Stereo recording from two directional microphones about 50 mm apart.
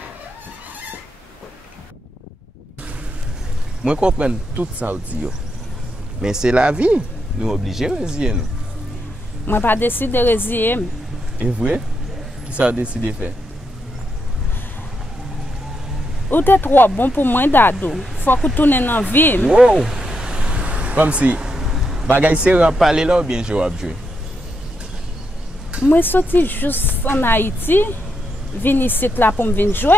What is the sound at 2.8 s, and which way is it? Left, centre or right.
Vehicle, right.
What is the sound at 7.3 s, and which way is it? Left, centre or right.
Speech, centre.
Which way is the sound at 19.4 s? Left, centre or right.
Centre.